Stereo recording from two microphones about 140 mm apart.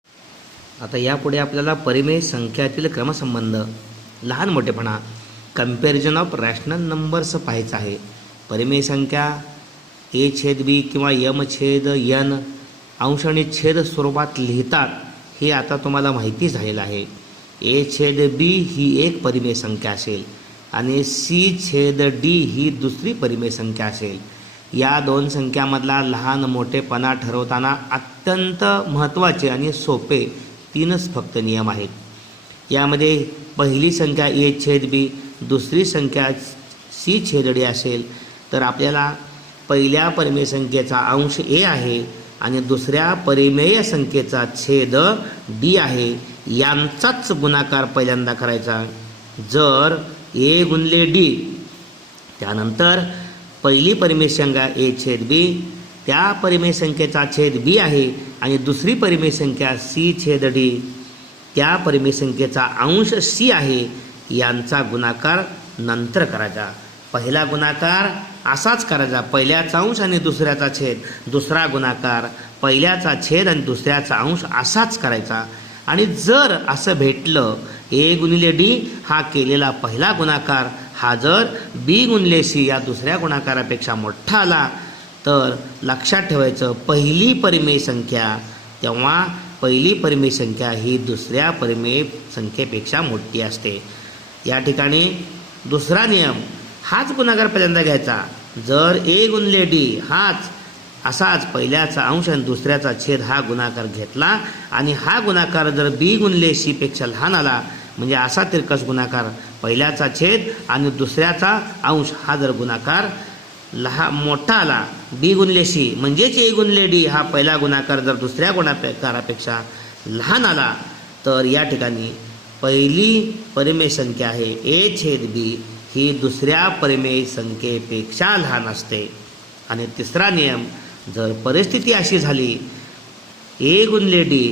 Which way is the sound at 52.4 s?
20° right (ahead or behind).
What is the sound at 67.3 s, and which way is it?
A man's voice, 20° right (ahead or behind).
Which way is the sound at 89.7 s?
25° right (ahead or behind).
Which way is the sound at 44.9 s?
25° right (ahead or behind).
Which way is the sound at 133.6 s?
20° right (ahead or behind).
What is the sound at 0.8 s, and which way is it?
A man's voice, 15° right (ahead or behind).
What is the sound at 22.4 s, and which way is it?
A man's voice, 20° right (ahead or behind).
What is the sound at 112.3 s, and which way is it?
A man's voice, 20° right (ahead or behind).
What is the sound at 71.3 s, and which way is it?
A man's voice, 15° right (ahead or behind).